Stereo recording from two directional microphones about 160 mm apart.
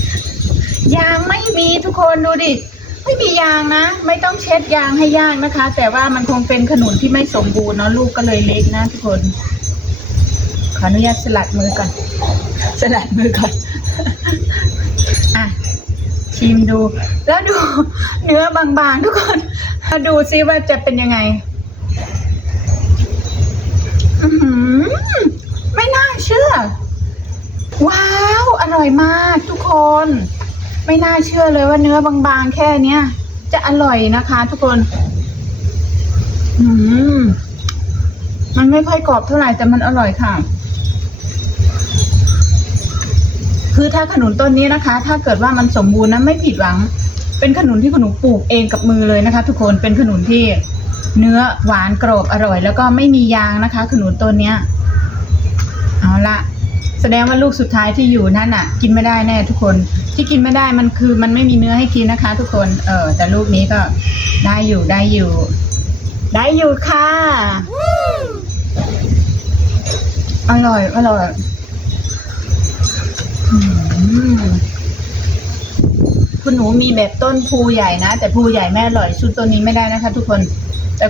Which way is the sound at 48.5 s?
20° right (ahead or behind).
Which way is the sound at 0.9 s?
15° right (ahead or behind).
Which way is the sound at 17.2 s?
20° right (ahead or behind).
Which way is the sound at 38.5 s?
20° right (ahead or behind).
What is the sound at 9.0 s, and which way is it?
Speech, 5° right (ahead or behind).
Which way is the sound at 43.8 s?
20° right (ahead or behind).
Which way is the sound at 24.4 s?
20° right (ahead or behind).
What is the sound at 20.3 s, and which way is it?
A man's voice, 15° right (ahead or behind).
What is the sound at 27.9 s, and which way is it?
A man's voice, 20° right (ahead or behind).